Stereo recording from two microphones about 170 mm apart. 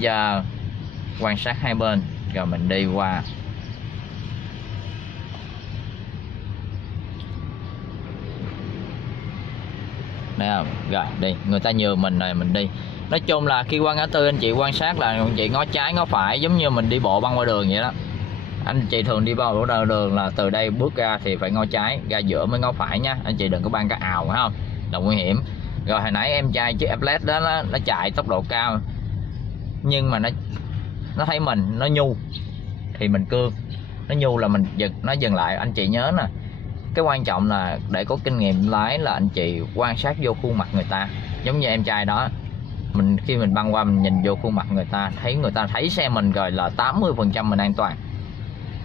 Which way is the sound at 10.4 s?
35° left (ahead or behind).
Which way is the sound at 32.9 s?
5° left (ahead or behind).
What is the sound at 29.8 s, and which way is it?
Speech, 25° left (ahead or behind).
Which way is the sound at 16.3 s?
30° left (ahead or behind).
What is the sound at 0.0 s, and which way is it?
Speech, 10° left (ahead or behind).